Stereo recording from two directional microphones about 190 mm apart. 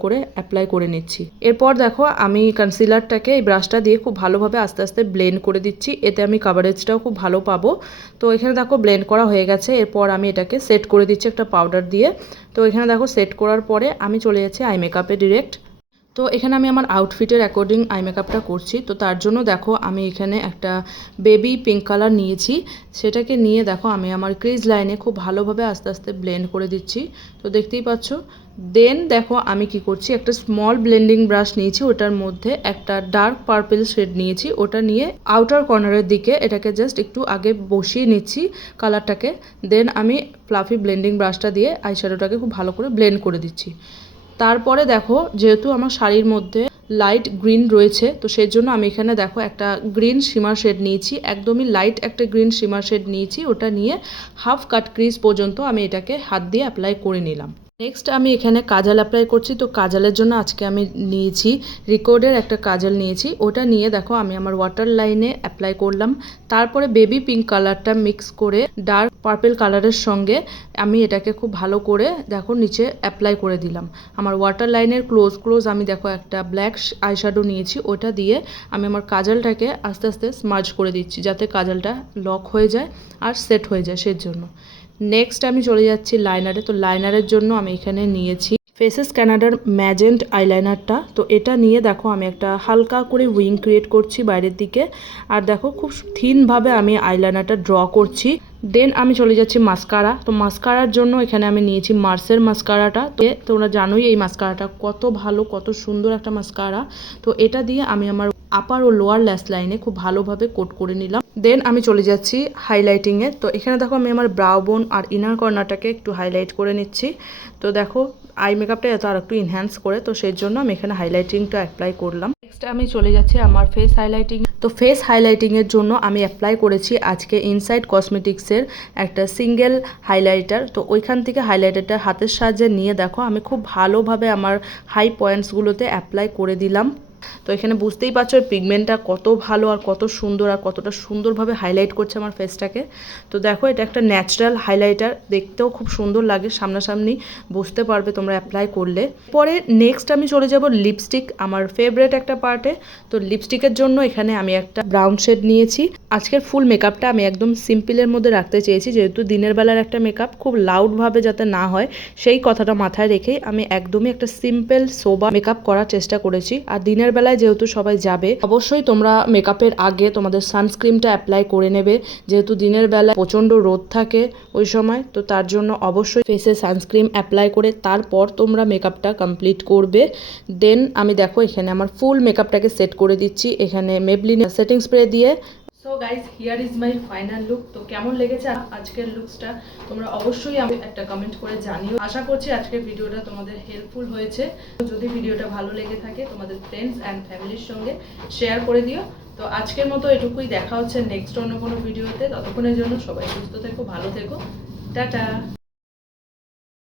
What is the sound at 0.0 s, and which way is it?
Speech, 25° right (ahead or behind).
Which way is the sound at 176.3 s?
30° right (ahead or behind).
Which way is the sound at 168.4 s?
30° right (ahead or behind).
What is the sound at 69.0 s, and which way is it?
A woman's voice, 20° right (ahead or behind).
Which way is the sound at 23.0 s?
25° right (ahead or behind).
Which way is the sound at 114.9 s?
10° right (ahead or behind).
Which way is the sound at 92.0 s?
20° right (ahead or behind).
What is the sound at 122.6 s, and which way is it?
A woman's voice, 25° right (ahead or behind).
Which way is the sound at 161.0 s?
10° right (ahead or behind).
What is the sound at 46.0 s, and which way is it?
Speech, 20° right (ahead or behind).